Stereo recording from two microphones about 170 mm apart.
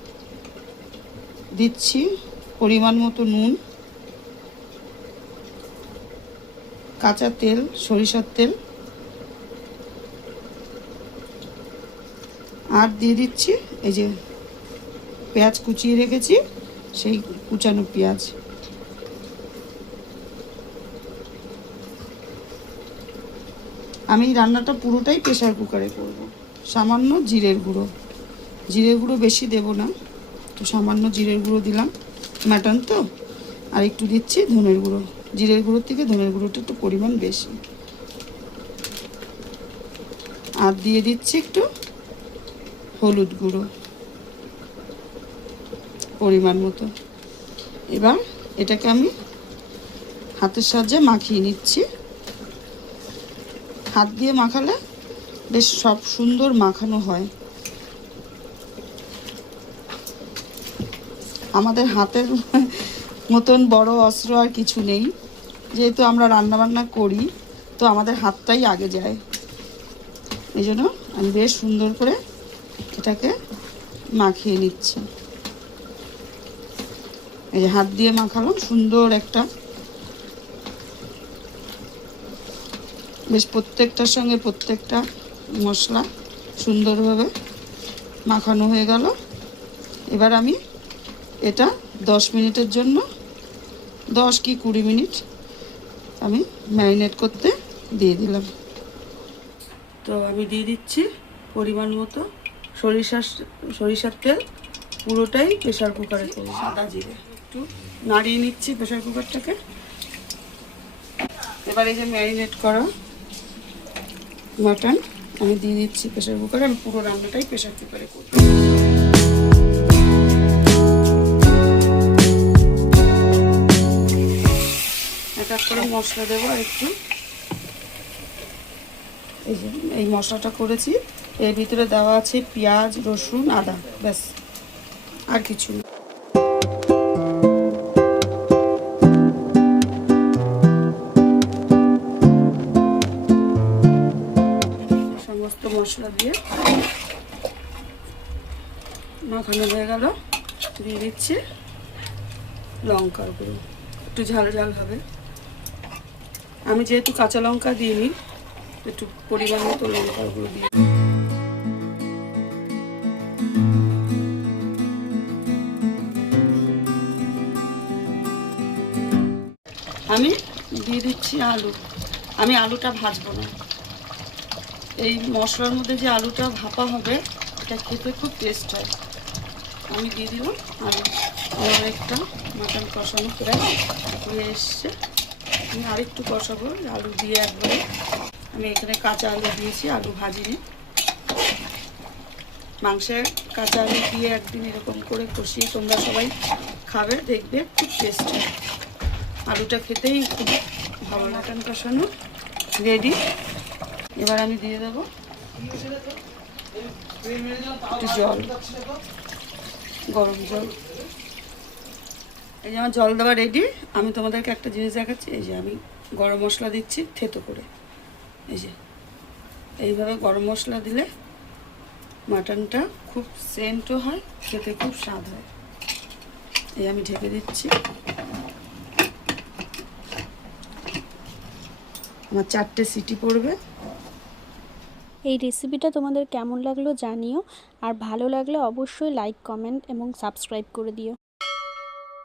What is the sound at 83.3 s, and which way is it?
Speech, 55° left (ahead or behind).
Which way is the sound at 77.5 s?
45° left (ahead or behind).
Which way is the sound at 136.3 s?
Centre (ahead or behind).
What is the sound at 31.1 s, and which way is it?
A woman's voice, 65° left (ahead or behind).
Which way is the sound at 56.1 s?
40° left (ahead or behind).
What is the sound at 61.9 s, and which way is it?
Speech, 40° left (ahead or behind).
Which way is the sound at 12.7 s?
60° left (ahead or behind).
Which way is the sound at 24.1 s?
60° left (ahead or behind).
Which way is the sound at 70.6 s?
40° left (ahead or behind).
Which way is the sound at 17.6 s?
55° left (ahead or behind).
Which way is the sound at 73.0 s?
55° left (ahead or behind).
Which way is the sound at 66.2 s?
45° left (ahead or behind).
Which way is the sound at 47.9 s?
60° left (ahead or behind).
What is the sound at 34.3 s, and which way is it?
Speech, 50° left (ahead or behind).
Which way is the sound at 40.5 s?
55° left (ahead or behind).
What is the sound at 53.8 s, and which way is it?
Speech, 50° left (ahead or behind).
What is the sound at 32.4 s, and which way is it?
A woman's voice, 60° left (ahead or behind).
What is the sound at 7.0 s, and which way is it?
Speech, 55° left (ahead or behind).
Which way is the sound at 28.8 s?
60° left (ahead or behind).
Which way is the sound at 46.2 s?
60° left (ahead or behind).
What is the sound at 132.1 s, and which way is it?
Speech, 45° left (ahead or behind).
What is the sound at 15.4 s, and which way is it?
Speech, 55° left (ahead or behind).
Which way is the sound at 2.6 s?
55° left (ahead or behind).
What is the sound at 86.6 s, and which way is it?
Speech, 50° left (ahead or behind).